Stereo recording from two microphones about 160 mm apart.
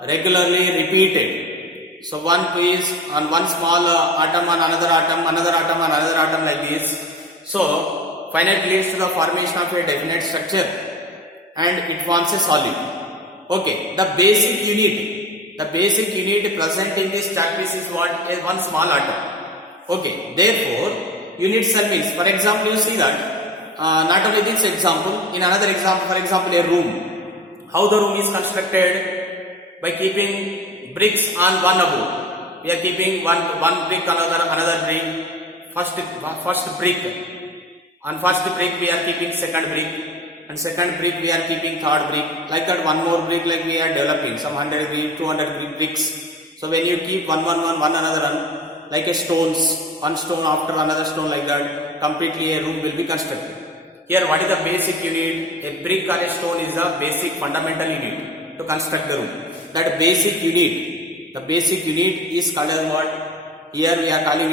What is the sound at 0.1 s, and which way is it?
A man's voice, 25° right (ahead or behind).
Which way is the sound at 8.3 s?
10° right (ahead or behind).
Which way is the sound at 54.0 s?
15° right (ahead or behind).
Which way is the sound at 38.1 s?
15° right (ahead or behind).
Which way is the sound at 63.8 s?
25° right (ahead or behind).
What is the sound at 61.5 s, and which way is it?
A man's voice, 25° right (ahead or behind).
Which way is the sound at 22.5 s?
25° right (ahead or behind).